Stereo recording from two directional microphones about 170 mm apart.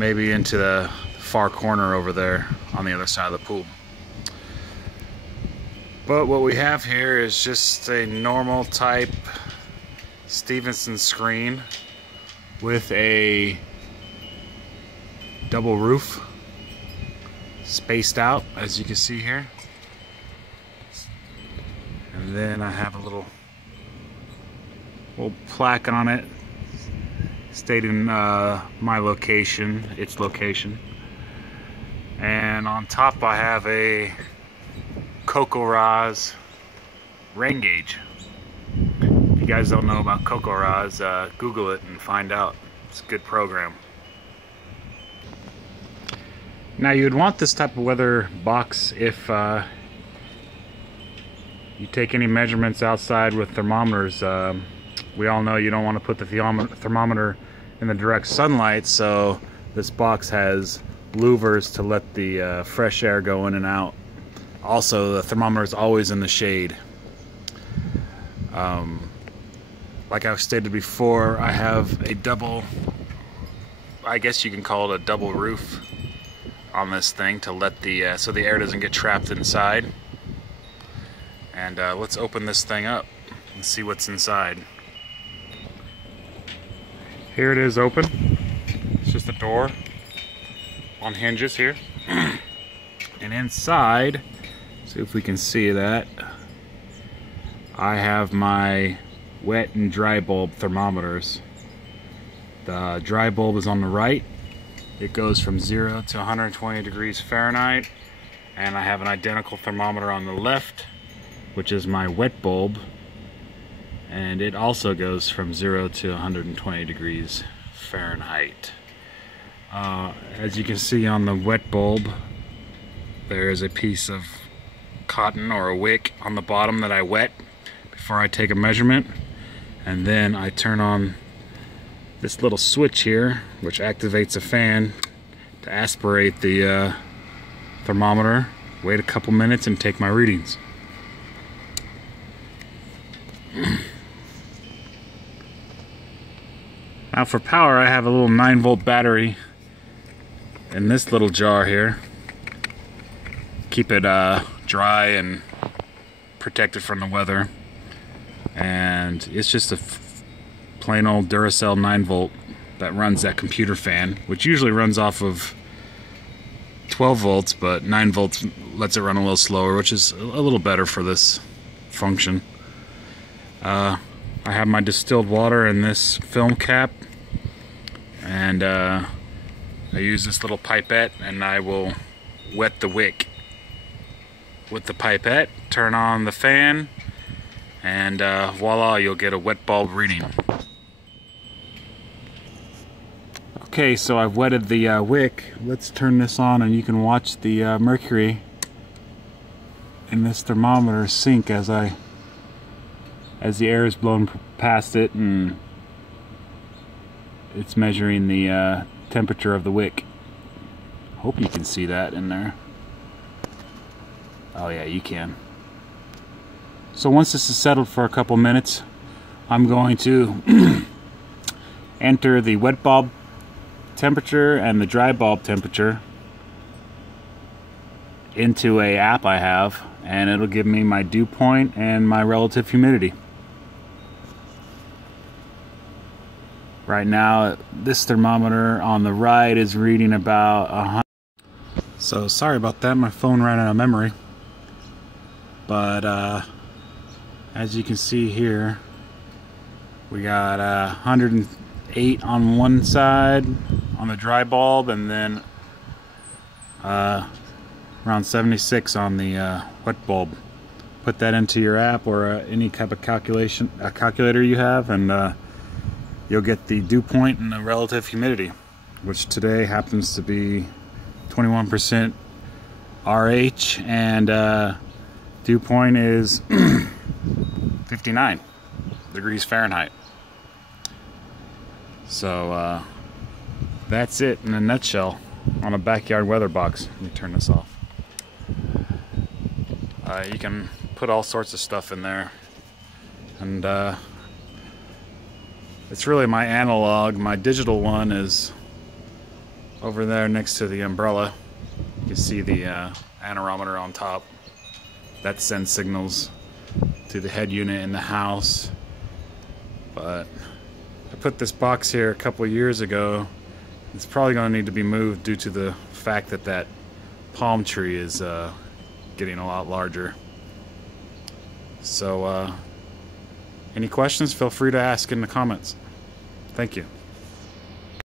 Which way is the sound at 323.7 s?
5° right (ahead or behind).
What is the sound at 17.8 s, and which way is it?
Speech, 15° right (ahead or behind).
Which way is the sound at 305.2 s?
5° right (ahead or behind).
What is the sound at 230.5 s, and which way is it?
Speech, 10° left (ahead or behind).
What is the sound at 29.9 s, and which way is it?
Speech, centre (ahead or behind).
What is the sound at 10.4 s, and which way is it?
Speech, 15° right (ahead or behind).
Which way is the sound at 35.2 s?
10° right (ahead or behind).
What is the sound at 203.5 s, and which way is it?
Speech, 10° left (ahead or behind).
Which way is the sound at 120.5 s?
5° left (ahead or behind).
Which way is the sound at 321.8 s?
5° right (ahead or behind).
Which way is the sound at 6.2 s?
15° right (ahead or behind).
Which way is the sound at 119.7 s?
15° left (ahead or behind).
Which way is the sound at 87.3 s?
5° left (ahead or behind).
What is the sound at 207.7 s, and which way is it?
Speech, 10° left (ahead or behind).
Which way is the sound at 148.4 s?
5° left (ahead or behind).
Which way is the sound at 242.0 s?
5° left (ahead or behind).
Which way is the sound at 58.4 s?
15° right (ahead or behind).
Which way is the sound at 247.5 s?
5° left (ahead or behind).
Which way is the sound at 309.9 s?
5° right (ahead or behind).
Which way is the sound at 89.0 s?
10° right (ahead or behind).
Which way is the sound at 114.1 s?
10° left (ahead or behind).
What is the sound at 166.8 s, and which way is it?
Speech, centre (ahead or behind).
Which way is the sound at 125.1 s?
5° left (ahead or behind).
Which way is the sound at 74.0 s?
Centre (ahead or behind).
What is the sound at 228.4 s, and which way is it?
Speech, 10° right (ahead or behind).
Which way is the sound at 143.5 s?
5° left (ahead or behind).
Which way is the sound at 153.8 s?
5° left (ahead or behind).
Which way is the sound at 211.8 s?
Centre (ahead or behind).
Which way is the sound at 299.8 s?
5° right (ahead or behind).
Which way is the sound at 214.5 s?
Centre (ahead or behind).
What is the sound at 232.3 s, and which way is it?
Speech, 15° right (ahead or behind).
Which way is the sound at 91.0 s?
5° right (ahead or behind).